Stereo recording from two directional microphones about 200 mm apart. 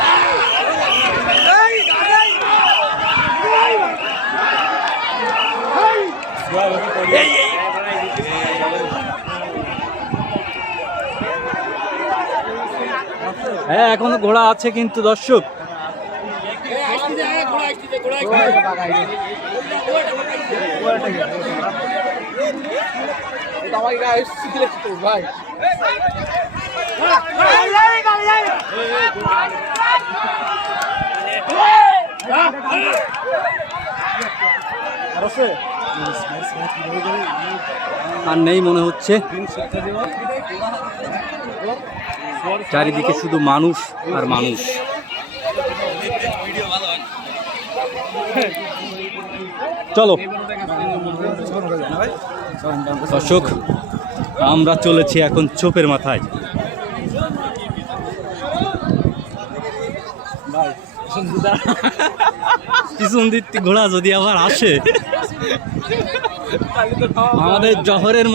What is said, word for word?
হ্যাঁ এখনো ঘোড়া আছে কিন্তু দর্শক ভাই আর নেই মনে হচ্ছে চারিদিকে শুধু মানুষ আর মানুষ চলো দর্শক আমরা চলেছি এখন চোপের মাথায় পিছন দিক ঘোড়া যদি আবার আসে আমাদের জহরের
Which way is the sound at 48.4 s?
35° right (ahead or behind).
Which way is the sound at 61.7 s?
60° right (ahead or behind).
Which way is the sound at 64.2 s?
60° right (ahead or behind).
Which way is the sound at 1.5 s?
65° right (ahead or behind).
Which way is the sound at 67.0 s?
60° right (ahead or behind).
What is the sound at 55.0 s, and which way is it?
A man's voice, 35° right (ahead or behind).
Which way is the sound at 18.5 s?
60° right (ahead or behind).